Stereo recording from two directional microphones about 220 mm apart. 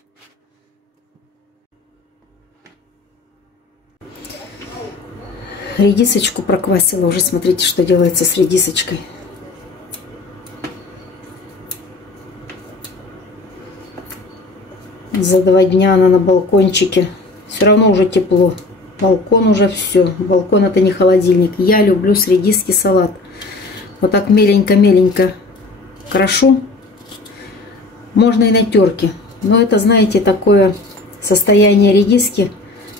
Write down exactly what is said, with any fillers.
Редисочку проквасила. Уже смотрите, что делается с редисочкой. За два дня она на балкончике. Все равно уже тепло. Балкон уже все. Балкон это не холодильник. Я люблю с редиски салат. Вот так меленько-меленько крошу. Можно и на терке. Но это, знаете, такое состояние редиски.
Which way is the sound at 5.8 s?
50° left (ahead or behind).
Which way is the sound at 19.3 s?
50° left (ahead or behind).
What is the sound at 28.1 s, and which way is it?
Speech, 50° left (ahead or behind).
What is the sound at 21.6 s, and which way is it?
Speech, 40° left (ahead or behind).